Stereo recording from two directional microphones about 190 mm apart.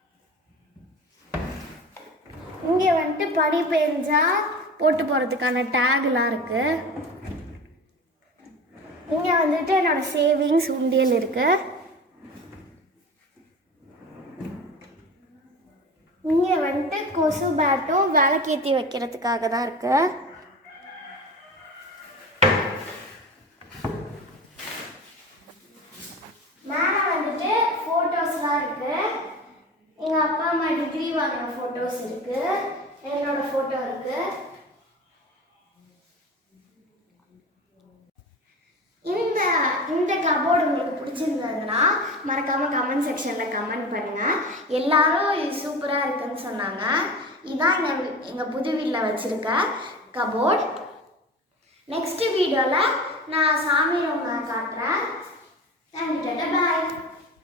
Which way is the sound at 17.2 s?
40° right (ahead or behind).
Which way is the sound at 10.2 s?
65° right (ahead or behind).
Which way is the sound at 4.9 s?
90° right.